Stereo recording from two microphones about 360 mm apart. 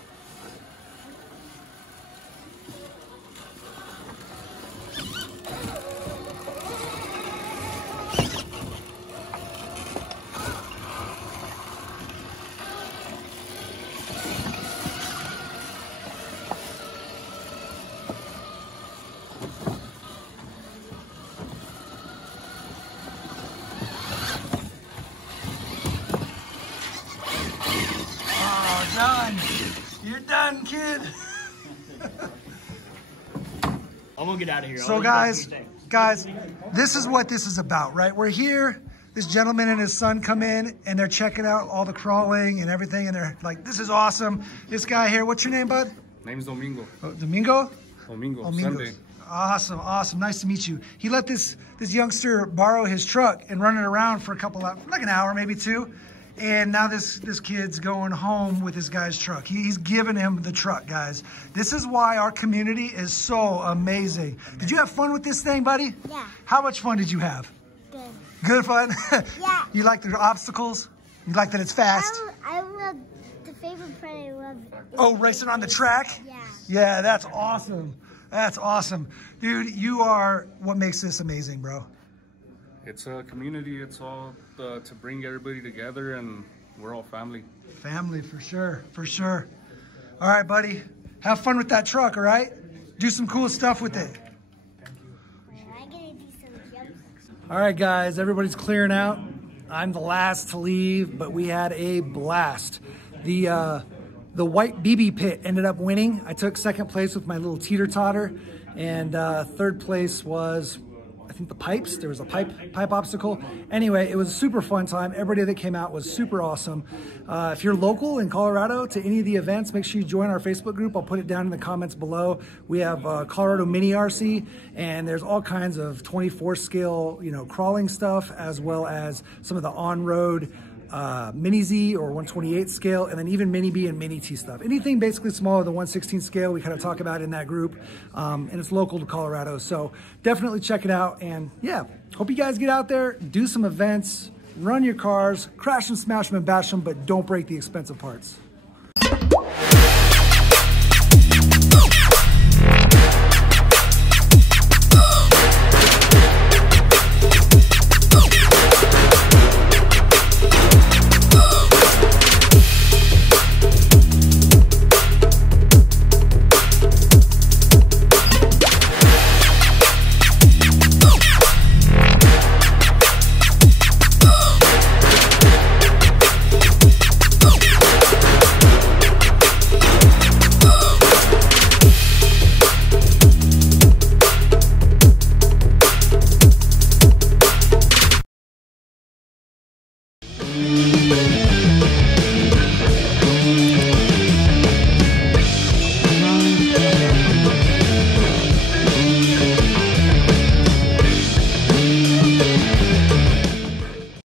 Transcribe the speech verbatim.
You're done, kid. I'm gonna get out of here. So guys, guys, this is what this is about, right? We're here. This gentleman and his son come in and they're checking out all the crawling and everything, and they're like, "This is awesome." This guy here, what's your name, bud? My name is Domingo. Oh, Domingo? Domingo. Domingo. Awesome, awesome. Nice to meet you. He let this this youngster borrow his truck and run it around for a couple of, like an hour, maybe two. And now this, this kid's going home with this guy's truck. He, he's giving him the truck, guys. This is why our community is so amazing. Did you have fun with this thing, buddy? Yeah. How much fun did you have? Good. Good fun? Yeah. You like the obstacles? You like that it's fast? I, I love, the favorite part I love. Oh, racing on the track? Yeah. Yeah, that's awesome. That's awesome. Dude, you are what makes this amazing, bro. It's a community. It's all uh, to bring everybody together, and we're all family. Family, for sure, for sure. All right, buddy. Have fun with that truck, all right? Do some cool stuff with it. Thank you. I'm gonna do some jumps. All right, guys. Everybody's clearing out. I'm the last to leave, but we had a blast. The uh, the white B B pit ended up winning. I took second place with my little teeter-totter, and uh, third place was, I think, the pipes. There was a pipe pipe obstacle. Anyway, it was a super fun time. Everybody that came out was super awesome. Uh, if you're local in Colorado to any of the events, make sure you join our Facebook group. I'll put it down in the comments below. We have uh, Colorado Mini R C, and there's all kinds of twenty-four scale, you know, crawling stuff, as well as some of the on-road uh, Mini Z or one twenty-eight scale, and then even Mini B and Mini T stuff. Anything basically smaller than one sixteen scale, we kind of talk about in that group, um, and it's local to Colorado. So definitely check it out, and yeah, hope you guys get out there, do some events, run your cars, crash and smash them and bash them, but don't break the expensive parts.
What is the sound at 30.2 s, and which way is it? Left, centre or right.
Speech, centre.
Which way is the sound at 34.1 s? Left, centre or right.
Left.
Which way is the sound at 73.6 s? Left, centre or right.
Centre.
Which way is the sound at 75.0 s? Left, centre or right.
Centre.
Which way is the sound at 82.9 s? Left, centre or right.
Centre.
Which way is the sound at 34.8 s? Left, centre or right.
Centre.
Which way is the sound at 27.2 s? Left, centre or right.
Centre.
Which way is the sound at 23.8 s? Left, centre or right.
Centre.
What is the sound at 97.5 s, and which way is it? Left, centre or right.
A man's voice, centre.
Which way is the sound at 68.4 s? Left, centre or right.
Centre.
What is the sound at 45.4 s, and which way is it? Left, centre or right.
A man's voice, centre.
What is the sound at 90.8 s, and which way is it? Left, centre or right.
Speech, centre.